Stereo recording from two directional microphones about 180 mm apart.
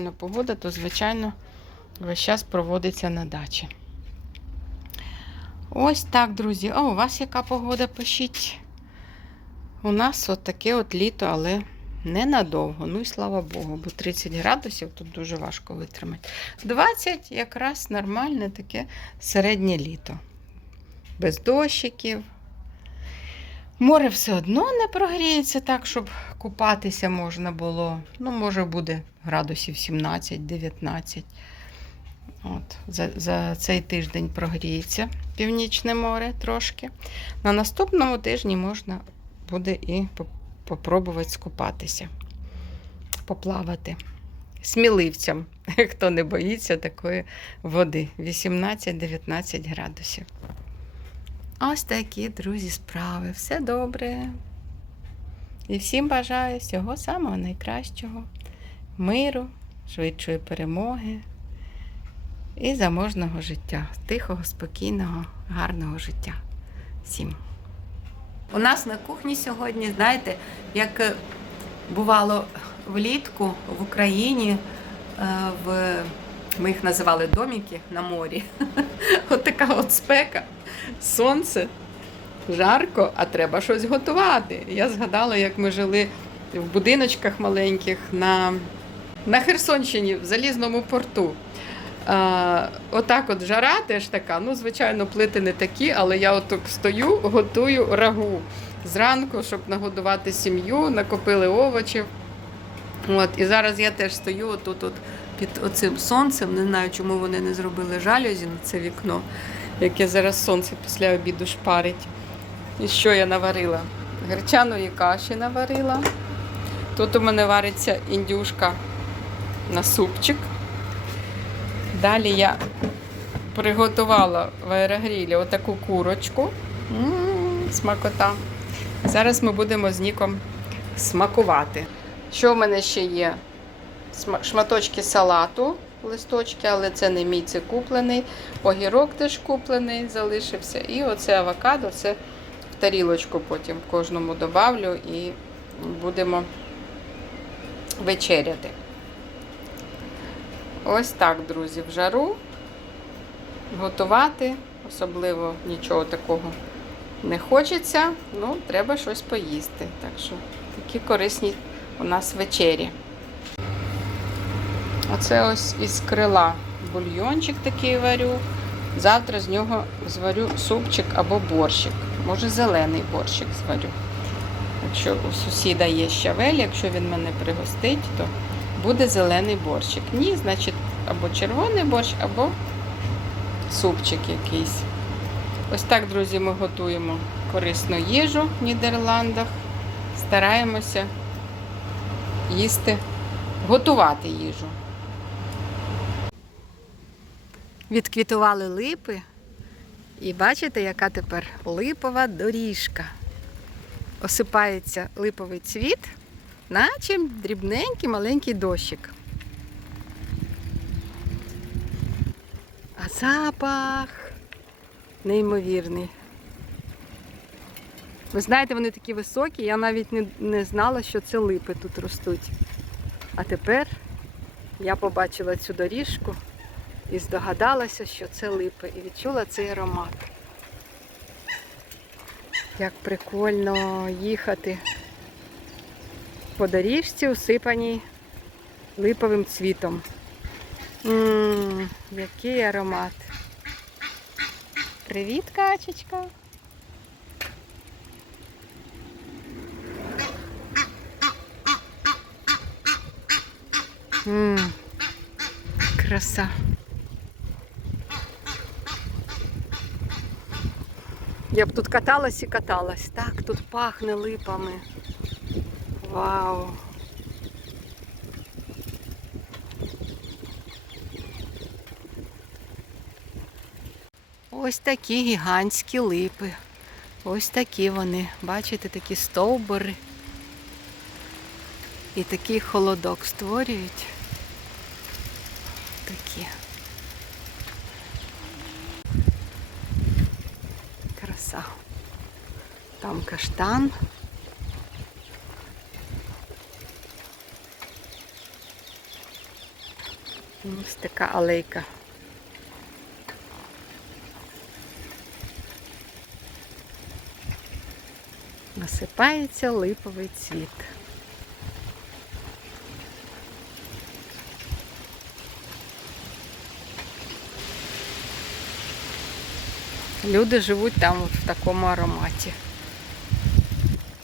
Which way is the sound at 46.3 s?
5° right (ahead or behind).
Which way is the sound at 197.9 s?
Centre (ahead or behind).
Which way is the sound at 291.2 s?
10° right (ahead or behind).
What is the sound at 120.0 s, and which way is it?
Speech, 5° right (ahead or behind).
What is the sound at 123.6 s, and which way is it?
Speech, centre (ahead or behind).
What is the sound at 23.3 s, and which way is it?
Speech, 5° right (ahead or behind).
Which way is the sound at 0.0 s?
15° right (ahead or behind).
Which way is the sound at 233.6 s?
10° left (ahead or behind).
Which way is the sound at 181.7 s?
5° right (ahead or behind).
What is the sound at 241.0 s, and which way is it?
Speech, centre (ahead or behind).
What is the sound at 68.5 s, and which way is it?
A woman's voice, 10° left (ahead or behind).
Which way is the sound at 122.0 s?
10° right (ahead or behind).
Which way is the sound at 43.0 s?
Centre (ahead or behind).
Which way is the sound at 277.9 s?
Centre (ahead or behind).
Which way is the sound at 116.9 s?
5° right (ahead or behind).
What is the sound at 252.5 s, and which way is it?
Goose, 60° right (ahead or behind).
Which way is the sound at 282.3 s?
5° right (ahead or behind).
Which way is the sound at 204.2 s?
Centre (ahead or behind).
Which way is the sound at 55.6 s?
Centre (ahead or behind).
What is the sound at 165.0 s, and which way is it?
Speech, 10° right (ahead or behind).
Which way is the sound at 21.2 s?
15° right (ahead or behind).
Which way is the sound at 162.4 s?
Centre (ahead or behind).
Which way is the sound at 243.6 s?
70° right (ahead or behind).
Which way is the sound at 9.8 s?
15° right (ahead or behind).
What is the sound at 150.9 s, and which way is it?
A woman's voice, centre (ahead or behind).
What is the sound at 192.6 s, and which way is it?
Speech, 20° right (ahead or behind).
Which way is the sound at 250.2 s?
50° right (ahead or behind).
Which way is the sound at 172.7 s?
10° right (ahead or behind).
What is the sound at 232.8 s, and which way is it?
Speech, 15° right (ahead or behind).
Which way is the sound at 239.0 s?
5° right (ahead or behind).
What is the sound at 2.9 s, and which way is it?
Speech, 10° right (ahead or behind).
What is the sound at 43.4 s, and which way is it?
Speech, 5° right (ahead or behind).